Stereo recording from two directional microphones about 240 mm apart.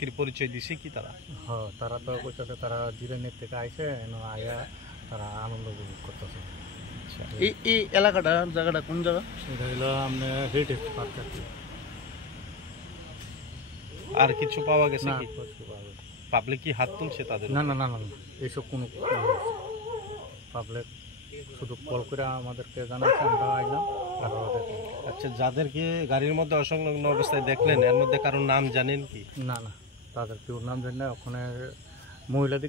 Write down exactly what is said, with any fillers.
পরিচয় দিছে কি তারা? হ্যাঁ, তারা তো কইতাছে তারা জিরানের থেকে আইছে, আয়া তারা আনন্দ উপভোগ করতেছে। আচ্ছা, এই এই এলাকাটা জায়গাটা কোন জায়গা? এটা হলো আপনার হেরিটেজ পার্ক। আর কিছু পাওয়া গেছে কি? পাবলিক কি হাত তুলছে তাদের? না না না না, এইসব কোনো পাবলিক শুধু কল করে আমাদেরকে জানাচ্ছে, আমরা আইলাম। আচ্ছা, যাদেরকে গাড়ির মধ্যে অসংলগ্ন অবস্থায় দেখলেন এর মধ্যে কারোর নাম জানেন কি? না না, তাদের কেউ নাম জানি না। ওখানে মহিলাদের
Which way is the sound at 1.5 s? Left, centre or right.
Right.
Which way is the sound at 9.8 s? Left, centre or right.
Right.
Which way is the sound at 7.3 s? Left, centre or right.
Centre.